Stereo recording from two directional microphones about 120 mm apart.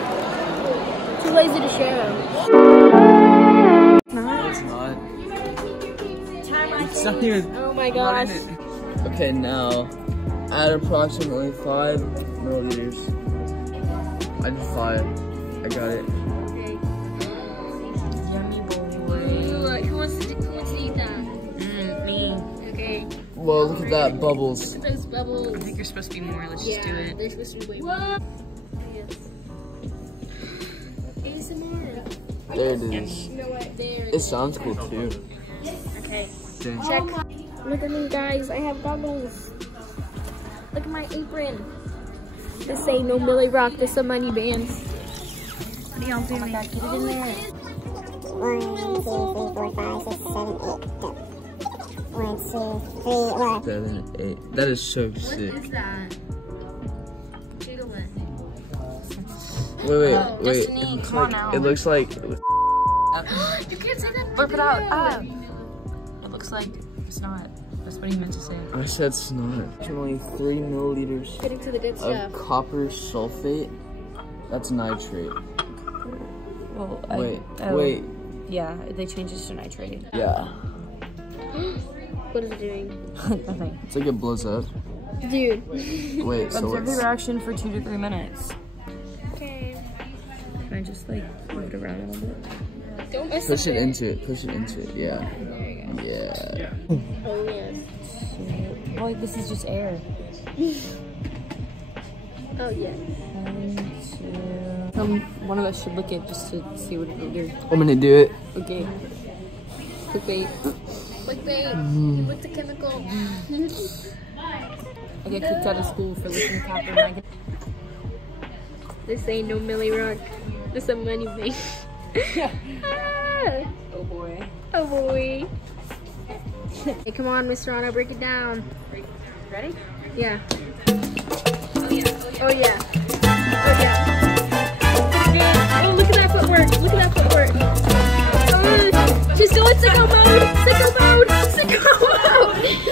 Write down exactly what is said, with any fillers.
Too lazy to share them. No, it's not. It's not even. Oh my gosh. Okay, now add approximately five milliliters. I did five. I got it. Okay. Yummy boy. Ooh, who wants to, who wants to eat that? Mm, me. Okay. Whoa, look at that, bubbles. Look at those bubbles. I think you're supposed to be more. Let's yeah, just do it. They're supposed to be way more. A S M R. There it is. You know what? There it, it sounds cool too. Okay. Dang. Check. Look at me, guys. I have goggles. Look at my apron. They say no Millie Rock. There's some money bands. What are y'all doing? Get it in there. One, two, three, four, five, six, seven, eight. Go. One, two, three, one. Seven, eight. That is so sick. What is that? Jiggling. Wait, wait, oh, wait. Destiny, it looks come like, on now. It looks like. You can't say that. Burp it out. Ah. It looks like snot. That's what he meant to say. I said snot. Only three milliliters Getting to the good of stuff. Copper sulfate. That's nitrate. Well, wait, I, um, wait. Yeah, they changed this to nitrate. Yeah. What is it doing? Nothing. It's like it blows up. Dude. Wait, so observe the reaction for two to three minutes. Okay. Can I just like move it around a little bit? Don't mess Push it there. into it. Push it into it. Yeah. There you go. Yeah. Oh yes. So, like this is just air. Oh yeah. One, two. Um, one of us should look at just to see what it will do. I'm gonna do it. Okay. Clickbait. Clickbait. Mm. What's the chemical? I get kicked out of school for listening to Copper Magazine. This ain't no Millie Rock. This a money thing. Ah. Oh boy. Oh boy. Hey, come on, Mister Anna, break it down. Break it down. Ready? Yeah. Oh yeah. Oh yeah. Oh yeah. Oh, look at that footwork. Look at that footwork. Oh, just go in sicko mode. Sicko mode. Sicko mode.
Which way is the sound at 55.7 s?
20° left (ahead or behind).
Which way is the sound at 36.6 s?
25° left (ahead or behind).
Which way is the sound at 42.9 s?
20° right (ahead or behind).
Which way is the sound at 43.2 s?
30° right (ahead or behind).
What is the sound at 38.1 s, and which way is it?
Speech, 30° right (ahead or behind).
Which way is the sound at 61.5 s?
60° left (ahead or behind).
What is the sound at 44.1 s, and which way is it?
Speech, 25° right (ahead or behind).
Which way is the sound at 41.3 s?
25° left (ahead or behind).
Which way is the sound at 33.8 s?
30° left (ahead or behind).